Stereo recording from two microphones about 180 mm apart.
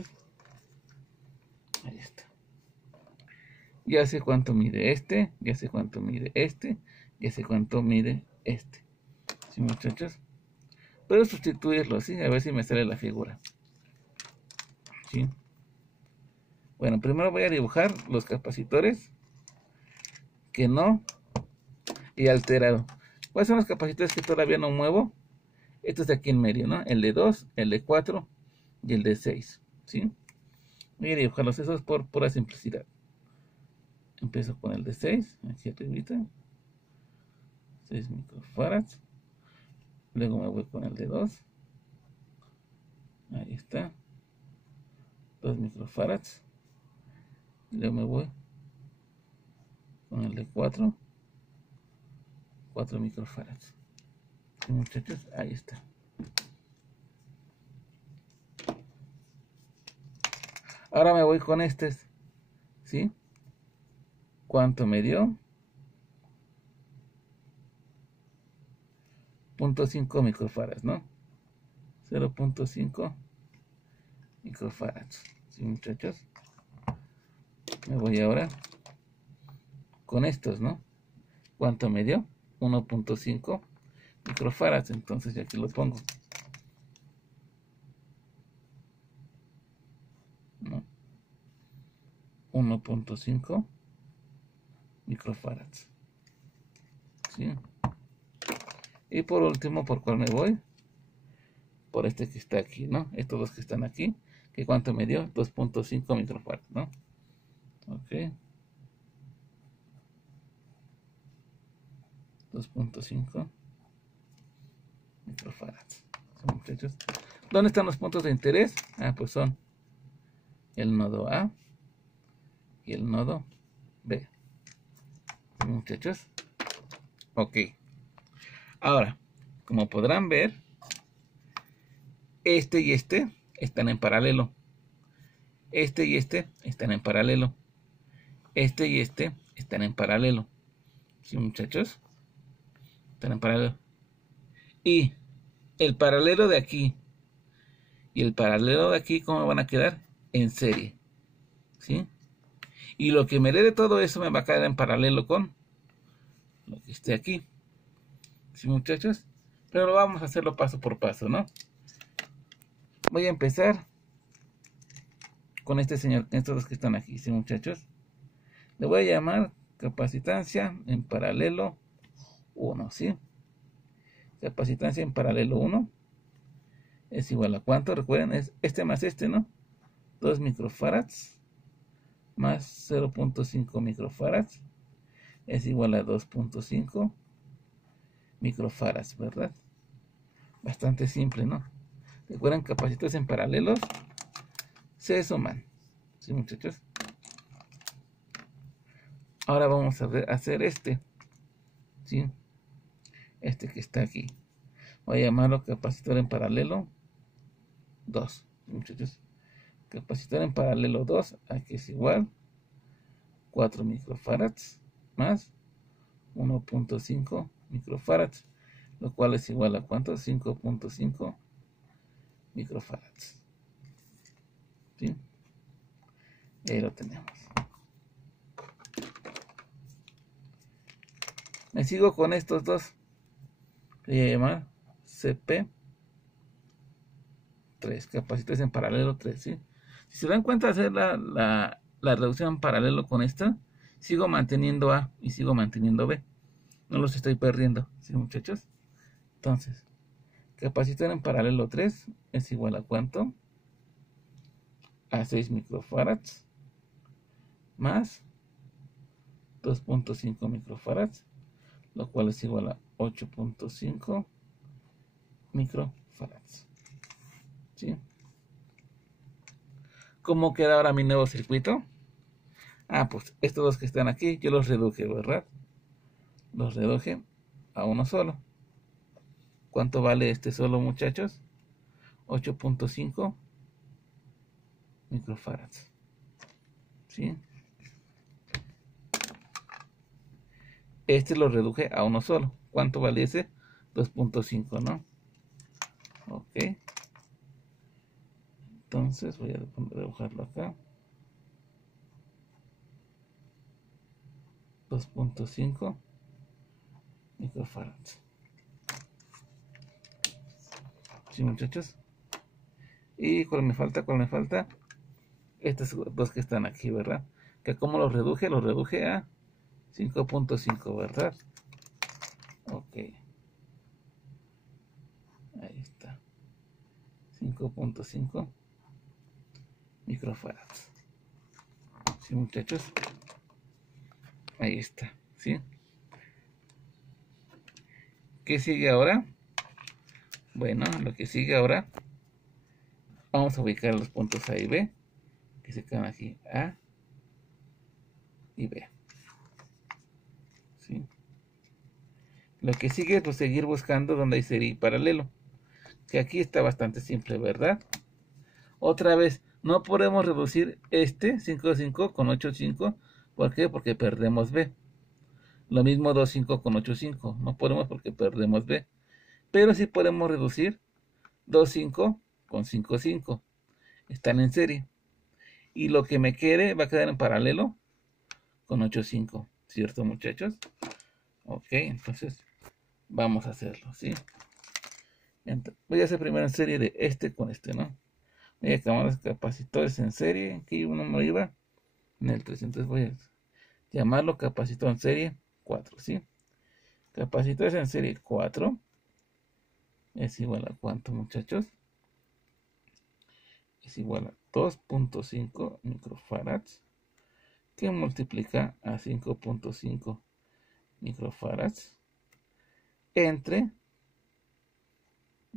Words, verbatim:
Ahí está. Ya sé cuánto mide este, ya sé cuánto mide este, ya sé cuánto mide este. ¿Sí, muchachos? Puedo sustituirlo así, a ver si me sale la figura. ¿Sí? Bueno, primero voy a dibujar los capacitores que no he alterado. ¿Cuáles son los capacitores que todavía no muevo? Estos de aquí en medio, ¿no? El de dos, el de cuatro y el de seis. ¿Sí? Voy a dibujarlos esos por pura simplicidad. Empiezo con el de seis, aquí arribita. seis microfarads. Luego me voy con el de dos. Ahí está. dos microfarads. Luego me voy con el de cuatro. cuatro microfarads. ¿Sí, muchachos? Ahí está. Ahora me voy con este. ¿Sí? ¿Cuánto me dio? cero punto cinco microfarads, ¿no? cero punto cinco microfarads. ¿Sí, muchachos? Me voy ahora con estos, ¿no? ¿Cuánto me dio? uno punto cinco microfarads. Entonces ya aquí lo pongo, ¿no? uno punto cinco microfarads. ¿Sí? Y por último, ¿por cuál me voy? Por este que está aquí, ¿no? Estos dos que están aquí, que cuánto me dio, dos punto cinco microfarads, ¿no? Ok. dos punto cinco microfarads. ¿Sí, muchachos? ¿Dónde están los puntos de interés? Ah, pues son el nodo A y el nodo B. ¿Sí, muchachos? Ok. Ahora, como podrán ver, este y este están en paralelo. Este y este están en paralelo. Este y este están en paralelo. ¿Sí, muchachos? Están en paralelo. Y el paralelo de aquí y el paralelo de aquí, ¿cómo van a quedar? En serie. ¿Sí? Y lo que me dé de todo eso me va a quedar en paralelo con lo que esté aquí. ¿Sí, muchachos? Pero vamos a hacerlo paso por paso, ¿no? Voy a empezar con este señor, estos dos que están aquí, ¿sí, muchachos? Le voy a llamar capacitancia en paralelo uno, ¿sí? Capacitancia en paralelo uno es igual a ¿cuánto? Recuerden, es este más este, ¿no? dos microfarads más cero punto cinco microfarads es igual a dos punto cinco microfarads, ¿verdad? Bastante simple, ¿no? Recuerden, capacitores en paralelos se suman. ¿Sí, muchachos? Ahora vamos a ver, hacer este. ¿Sí? Este que está aquí. Voy a llamarlo capacitor en paralelo dos. ¿Sí, muchachos? Capacitor en paralelo dos, aquí es igual cuatro microfarads más uno punto cinco microfarads, lo cual es igual a ¿cuánto? cinco punto cinco microfarads. ¿sí? Ahí lo tenemos. Me sigo con estos dos. Voy a llamar C P tres, capacitor en paralelo tres, ¿sí? Si se dan cuenta de hacer la, la, la reducción en paralelo con esta, sigo manteniendo A y sigo manteniendo B. No los estoy perdiendo, ¿sí, muchachos? Entonces, capacitor en paralelo tres es igual a ¿cuánto? A seis microfarads más dos punto cinco microfarads, lo cual es igual a ocho punto cinco microfarads. ¿Sí? ¿Cómo queda ahora mi nuevo circuito? Ah, pues estos dos que están aquí, yo los reduje, ¿verdad? Los reduje a uno solo. ¿Cuánto vale este solo, muchachos? ocho punto cinco microfarads. ¿Sí? Este lo reduje a uno solo. ¿Cuánto vale ese? dos punto cinco, ¿no? Ok. Entonces voy a dibujarlo acá. dos punto cinco microfarads. ¿Sí, muchachos? ¿Y cuál me falta? ¿Cuál me falta? Estos dos que están aquí, ¿verdad? Que como los reduje, los reduje a cinco punto cinco, ¿verdad? Ok. Ahí está. cinco punto cinco microfarads. ¿Sí, muchachos? Ahí está. ¿Sí? ¿Qué sigue ahora? Bueno, lo que sigue ahora, vamos a ubicar los puntos A y B, que se quedan aquí, A y B. ¿Sí? Lo que sigue es pues, seguir buscando donde hay serie paralelo, que aquí está bastante simple, ¿verdad? Otra vez, no podemos reducir este cinco punto cinco con ocho punto cinco, ¿por qué? Porque perdemos B. Lo mismo dos punto cinco con ocho punto cinco, no podemos porque perdemos B. Pero sí podemos reducir dos punto cinco con cinco punto cinco. Están en serie. Y lo que me quede va a quedar en paralelo con ocho punto cinco. ¿Cierto, muchachos? Ok, entonces vamos a hacerlo, ¿sí? Entonces, voy a hacer primero en serie de este con este, ¿no? Voy a acabar los capacitores en serie. Aquí uno me iba en el tres. Entonces voy a llamarlo capacitor en serie cuatro, ¿sí? Capacitores en serie cuatro. Es igual a ¿cuánto, muchachos? Es igual a dos punto cinco microfarads que multiplica a cinco punto cinco microfarads entre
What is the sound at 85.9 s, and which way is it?
Computer keyboard, 20° right (ahead or behind).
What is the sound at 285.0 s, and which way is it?
Speech, 10° left (ahead or behind).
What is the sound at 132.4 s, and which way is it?
Speech, 5° left (ahead or behind).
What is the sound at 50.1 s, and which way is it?
Speech, 10° left (ahead or behind).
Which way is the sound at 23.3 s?
10° left (ahead or behind).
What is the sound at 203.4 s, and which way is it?
Speech, 15° left (ahead or behind).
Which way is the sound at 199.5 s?
10° left (ahead or behind).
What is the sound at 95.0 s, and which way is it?
Speech, 10° left (ahead or behind).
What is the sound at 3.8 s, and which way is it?
Speech, 5° left (ahead or behind).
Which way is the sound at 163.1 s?
10° left (ahead or behind).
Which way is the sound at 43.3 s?
15° left (ahead or behind).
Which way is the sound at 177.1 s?
10° left (ahead or behind).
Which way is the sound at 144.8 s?
5° left (ahead or behind).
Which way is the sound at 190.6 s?
10° left (ahead or behind).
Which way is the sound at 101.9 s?
5° left (ahead or behind).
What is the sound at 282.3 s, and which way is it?
Speech, 10° left (ahead or behind).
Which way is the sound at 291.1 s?
10° left (ahead or behind).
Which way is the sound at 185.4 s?
15° left (ahead or behind).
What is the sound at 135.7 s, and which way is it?
Speech, 10° left (ahead or behind).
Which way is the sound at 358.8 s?
5° left (ahead or behind).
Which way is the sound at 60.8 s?
10° left (ahead or behind).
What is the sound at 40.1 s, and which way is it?
Speech, 10° left (ahead or behind).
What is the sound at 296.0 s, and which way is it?
Typing, 25° right (ahead or behind).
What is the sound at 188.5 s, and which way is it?
Speech, 20° left (ahead or behind).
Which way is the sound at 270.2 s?
10° left (ahead or behind).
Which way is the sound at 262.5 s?
15° left (ahead or behind).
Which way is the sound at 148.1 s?
10° left (ahead or behind).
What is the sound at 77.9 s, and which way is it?
Speech, 5° left (ahead or behind).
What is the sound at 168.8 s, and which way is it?
Speech, 10° left (ahead or behind).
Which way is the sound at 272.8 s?
5° left (ahead or behind).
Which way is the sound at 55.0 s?
15° left (ahead or behind).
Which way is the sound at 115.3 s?
5° left (ahead or behind).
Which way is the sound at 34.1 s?
10° left (ahead or behind).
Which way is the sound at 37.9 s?
15° left (ahead or behind).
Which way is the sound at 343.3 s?
Centre (ahead or behind).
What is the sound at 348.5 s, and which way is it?
Speech, 5° left (ahead or behind).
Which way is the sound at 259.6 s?
15° left (ahead or behind).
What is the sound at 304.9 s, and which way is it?
Speech, 15° left (ahead or behind).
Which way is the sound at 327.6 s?
10° left (ahead or behind).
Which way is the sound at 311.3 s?
5° left (ahead or behind).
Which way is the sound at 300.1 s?
10° left (ahead or behind).